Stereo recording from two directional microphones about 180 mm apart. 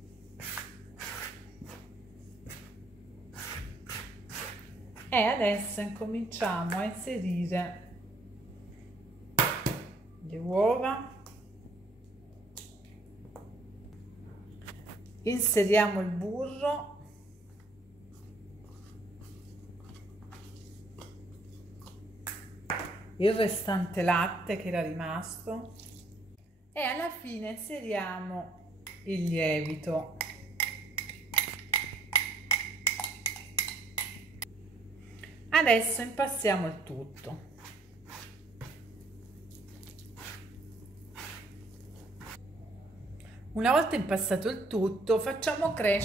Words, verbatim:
E adesso incominciamo a inserire le uova. Inseriamo il burro. Il restante latte che era rimasto e alla fine inseriamo il lievito. Adesso impastiamo il tutto. Una volta impastato il tutto, facciamo crescere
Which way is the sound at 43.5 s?
5° right (ahead or behind).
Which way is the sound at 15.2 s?
15° left (ahead or behind).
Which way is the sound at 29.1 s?
5° left (ahead or behind).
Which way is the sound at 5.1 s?
10° left (ahead or behind).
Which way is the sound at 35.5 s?
5° left (ahead or behind).